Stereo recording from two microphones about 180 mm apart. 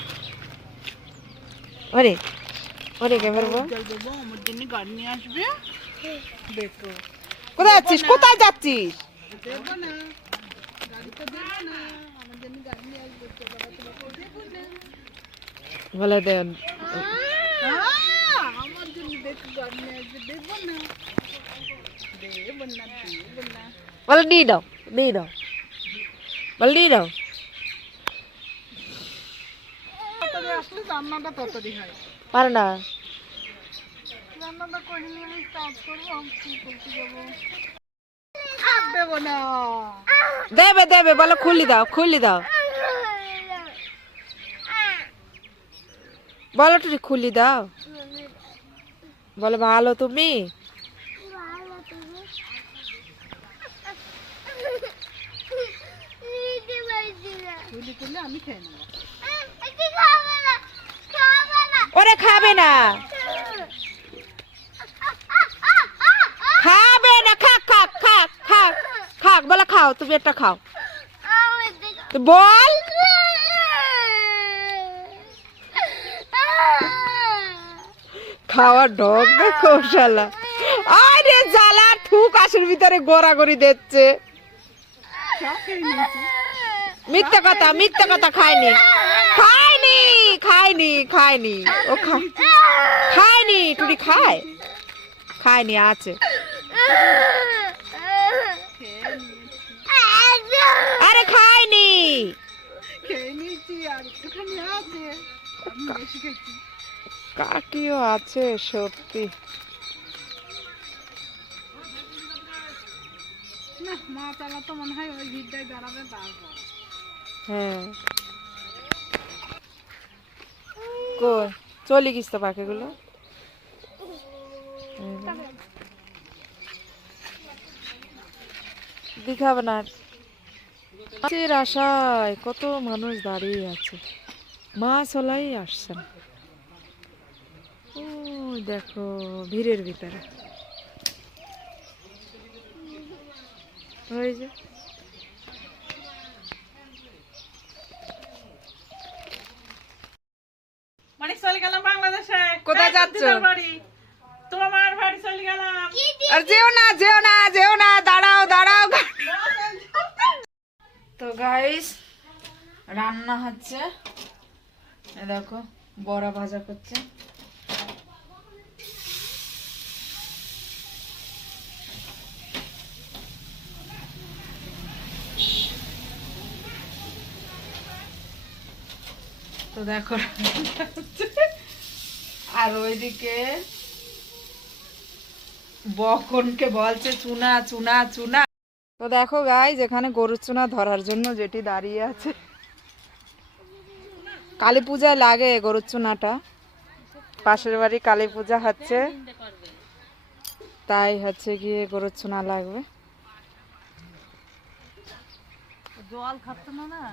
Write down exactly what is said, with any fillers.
ওরে ওরে কে বলবো আমার জন্য গাড়ি নিয়ে আসবে দেখো কোথায় যাচ্ছিস কোথায় যাচ্ছিস দেব না গাড়ি তো দেব না আমার জন্য গাড়ি নিয়ে আসবে তো বাবা তোমাকে দেব না বলে দেন আমার জন্য দেখো গাড়ি নিয়ে আসবে দেব না দেব না দেব না বলে দিয়ে দাও দিয়ে দাও বলে দিয়ে দাও আসলে রান্নাটা ততই হয় পারে না রান্নাটা করে নিয়ে আমি কাজ করব আমি কি করতে যাব আর দেব না দেবে দেবে বলো খুলি দাও খুলি দাও বলো তুই খুলি দাও বলো ভালো তুমি ভালো তুমি নিতে পারছি না খুলি খুলে আমি খেয়ে নেব ওরে খাবে না খাবে না খা খা খা খা খা বলে খাও তুমি একটা খাও বল খাওয়ার ঢোক দেখো শালা আরে জ্বালা ঠুক আসের ভিতরে গোড়াগড়ি দিচ্ছে মিথ্যা কথা মিথ্যা কথা খায়নি খায়নি খায়নি খায়নি ও খায়নি টুটি খায় খায়নি আছে আরে খায়নি কাকিও আছে সত্যি না মা তালা তো মনে হয় ওই ভিড়টাই দাঁড়াবে তারপর হ্যাঁ কই চলে গিস তো পাখিগুলো দেখাবে না মাছের আশায় কত মানুষ দাঁড়িয়ে আছে মাছ হলাই আসছে না ও দেখো ভিড়ের ভিতরে ওই যে মানে চলে গেলাম বাংলাদেশে কোথায় যাচ্ছ তোমার মার বাড়ি চলে গেলাম আর যেও না যেও না যেও না দাঁড়াও দাঁড়াও তো গাইস রান্না হচ্ছে দেখো বড়া ভাজা করছে তো দেখো আর ওইদিকে বকনকে বলছে চুনা চুনা চুনা তো দেখো গাইস এখানে গরুর চুনা ধরার জন্য যেটি দাঁড়িয়ে আছে কালী পূজায় লাগে গরুর চুনাটা পাশের বাড়ি কালী পূজা হচ্ছে তাই হচ্ছে গিয়ে গরুর চুনা লাগবে জল খাচ্ছে না না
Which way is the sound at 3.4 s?
15° left (ahead or behind).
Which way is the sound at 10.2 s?
5° left (ahead or behind).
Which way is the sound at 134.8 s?
35° left (ahead or behind).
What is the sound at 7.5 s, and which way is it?
Speech, 30° left (ahead or behind).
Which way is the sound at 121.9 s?
30° left (ahead or behind).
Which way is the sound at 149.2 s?
Centre (ahead or behind).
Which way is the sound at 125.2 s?
25° right (ahead or behind).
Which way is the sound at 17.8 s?
20° left (ahead or behind).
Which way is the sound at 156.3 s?
5° left (ahead or behind).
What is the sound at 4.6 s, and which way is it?
Speech, 35° left (ahead or behind).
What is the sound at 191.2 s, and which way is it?
Speech, 10° left (ahead or behind).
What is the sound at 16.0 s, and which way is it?
Speech, 30° left (ahead or behind).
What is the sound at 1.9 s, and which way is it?
Speech, 35° left (ahead or behind).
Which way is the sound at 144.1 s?
5° left (ahead or behind).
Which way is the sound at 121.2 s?
20° left (ahead or behind).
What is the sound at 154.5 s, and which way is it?
Speech, 10° left (ahead or behind).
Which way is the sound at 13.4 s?
10° left (ahead or behind).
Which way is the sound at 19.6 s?
35° left (ahead or behind).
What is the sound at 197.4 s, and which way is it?
A woman's voice, 5° right (ahead or behind).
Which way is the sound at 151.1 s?
15° left (ahead or behind).